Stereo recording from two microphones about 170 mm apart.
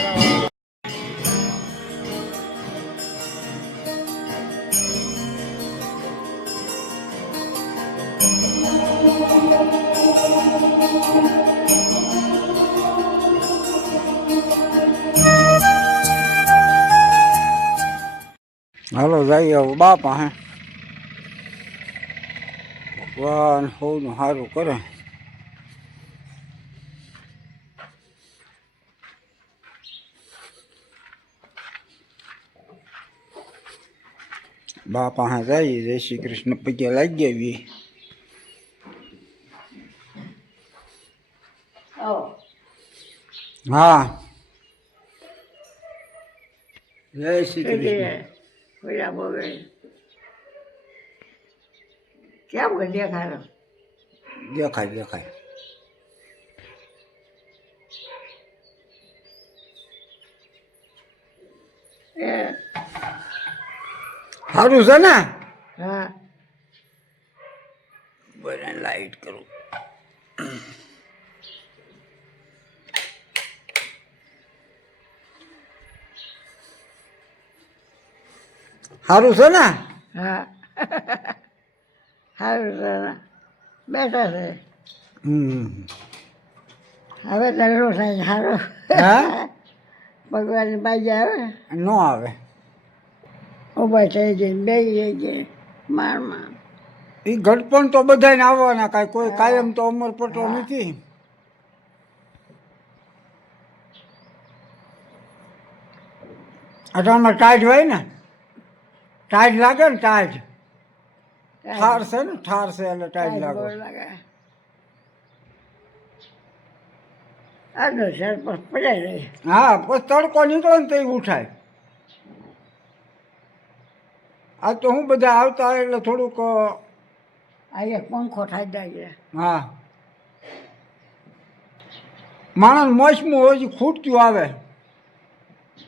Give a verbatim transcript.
હાલો જઈએ હવે બાપા હે ભગવાન સૌનું સારું કરે. બાપા હા જઈએ જય શ્રી કૃષ્ણ પગે લાગી આવી. હા જય શ્રી કૃષ્ણ. ઓલા બોલે કેમ કે દેખાડો દેખાય દેખાય સારું છે ને. હા બોલે લાઈટ કરું. સારું છે ને. હા સારું છે ને બેઠા છે. હમ હવે દરરો થાય સારો. હા ભગવાનની બાજુ આવે ન આવે ઊભા થઈ જાય બે થઈ જાય મારમાં. એ ઘટપણ તો બધાને આવવાના કાંઈ કોઈ કાયમ તો અમર પટો નથી. અટામાં ટાઈટ હોય ને ટાઈટ લાગે ને ટાઈટ ઠાર છે ને ઠાર છે એટલે ટાઈટ લાગે. હા પછી તડકો નીકળે ને તો એ ઉઠાય. આ તો હું બધા આવતા એટલે થોડુંક આ પંખો થાય જાય. હા માણસ મોસમું હોય ખૂટતું આવે.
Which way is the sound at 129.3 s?
5° right (ahead or behind).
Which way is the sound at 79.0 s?
20° right (ahead or behind).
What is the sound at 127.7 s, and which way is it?
A man's voice, 25° left (ahead or behind).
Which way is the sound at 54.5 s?
20° right (ahead or behind).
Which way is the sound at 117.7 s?
15° left (ahead or behind).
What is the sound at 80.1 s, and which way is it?
Speech, 15° left (ahead or behind).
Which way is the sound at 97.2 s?
10° right (ahead or behind).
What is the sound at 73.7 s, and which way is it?
Tick-tock, 65° left (ahead or behind).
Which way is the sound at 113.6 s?
20° left (ahead or behind).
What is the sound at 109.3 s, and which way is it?
A man's voice, 10° right (ahead or behind).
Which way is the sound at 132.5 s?
10° right (ahead or behind).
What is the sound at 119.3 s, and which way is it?
A man's voice, 10° right (ahead or behind).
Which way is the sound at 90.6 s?
20° left (ahead or behind).